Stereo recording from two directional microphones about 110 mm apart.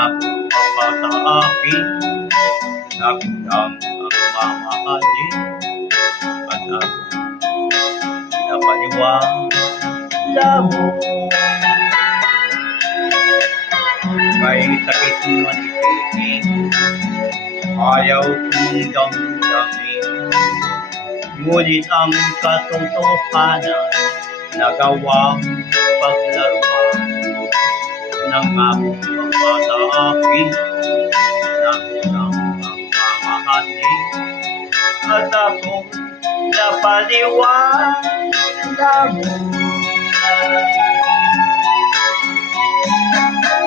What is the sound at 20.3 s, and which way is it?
Music, 30° left (ahead or behind).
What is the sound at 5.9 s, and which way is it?
Music, 25° left (ahead or behind).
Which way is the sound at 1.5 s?
30° left (ahead or behind).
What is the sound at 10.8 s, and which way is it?
Music, 25° left (ahead or behind).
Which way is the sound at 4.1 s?
30° left (ahead or behind).